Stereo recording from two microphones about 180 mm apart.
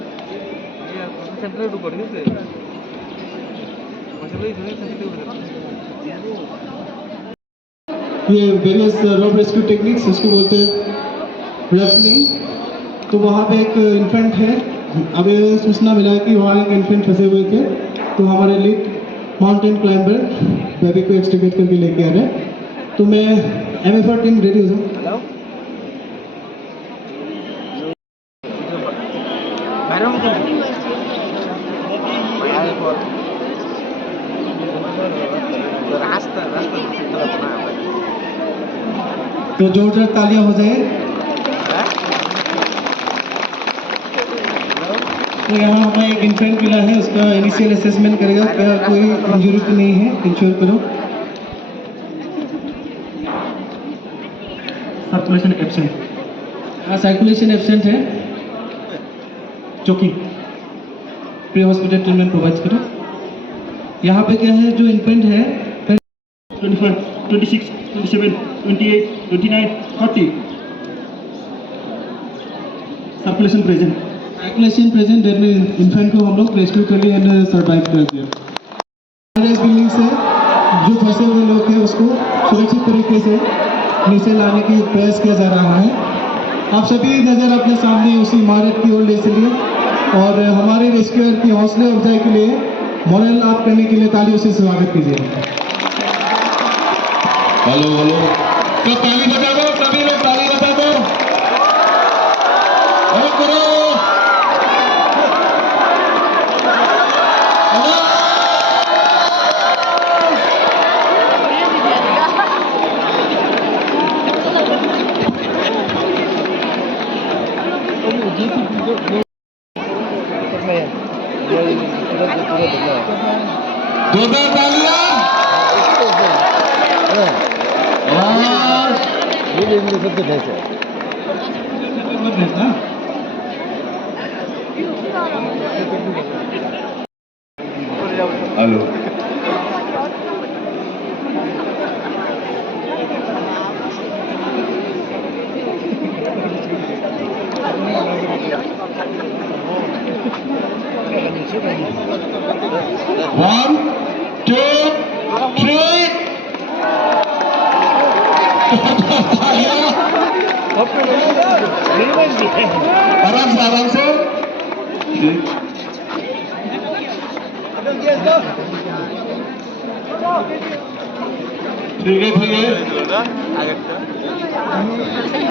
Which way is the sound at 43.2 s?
55° right (ahead or behind).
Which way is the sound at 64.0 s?
40° right (ahead or behind).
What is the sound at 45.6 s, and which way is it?
Speech, 40° right (ahead or behind).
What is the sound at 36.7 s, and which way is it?
Chatter, 40° right (ahead or behind).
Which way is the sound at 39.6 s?
45° right (ahead or behind).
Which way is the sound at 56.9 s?
45° right (ahead or behind).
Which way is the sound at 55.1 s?
20° left (ahead or behind).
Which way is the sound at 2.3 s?
30° right (ahead or behind).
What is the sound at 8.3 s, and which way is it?
A man's voice, 35° right (ahead or behind).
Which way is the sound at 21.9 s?
35° right (ahead or behind).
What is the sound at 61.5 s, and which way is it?
A man's voice, 40° right (ahead or behind).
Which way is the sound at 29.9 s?
25° left (ahead or behind).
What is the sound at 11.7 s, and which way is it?
A man's voice, 35° right (ahead or behind).